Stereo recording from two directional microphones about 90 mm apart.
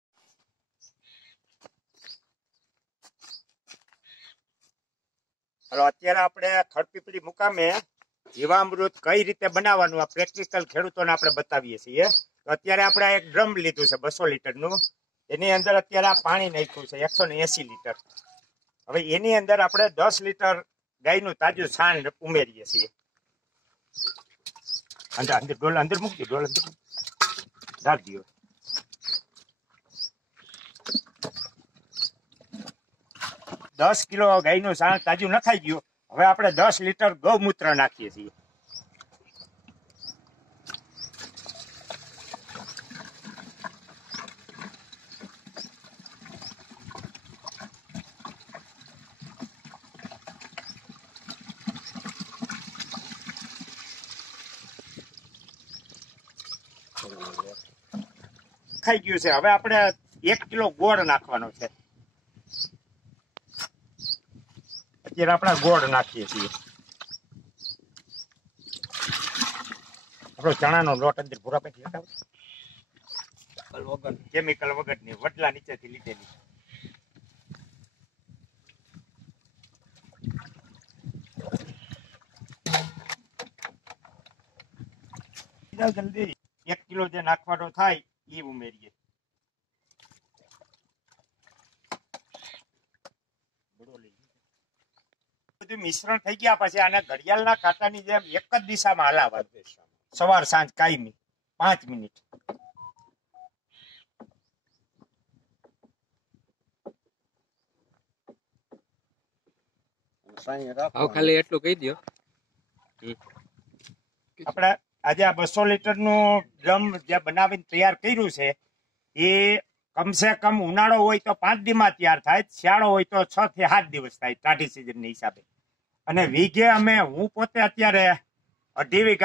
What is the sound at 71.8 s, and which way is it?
Speech, 5° left (ahead or behind).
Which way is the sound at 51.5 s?
15° left (ahead or behind).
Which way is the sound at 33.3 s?
15° right (ahead or behind).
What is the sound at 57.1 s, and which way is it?
Water, 15° left (ahead or behind).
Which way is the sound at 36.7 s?
15° right (ahead or behind).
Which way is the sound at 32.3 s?
15° left (ahead or behind).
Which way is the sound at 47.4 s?
15° left (ahead or behind).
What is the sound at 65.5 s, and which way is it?
Speech, 10° left (ahead or behind).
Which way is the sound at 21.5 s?
25° right (ahead or behind).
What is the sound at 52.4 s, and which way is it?
Toilet flush, 25° left (ahead or behind).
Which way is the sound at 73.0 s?
30° left (ahead or behind).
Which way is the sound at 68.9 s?
20° left (ahead or behind).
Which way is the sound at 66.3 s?
15° left (ahead or behind).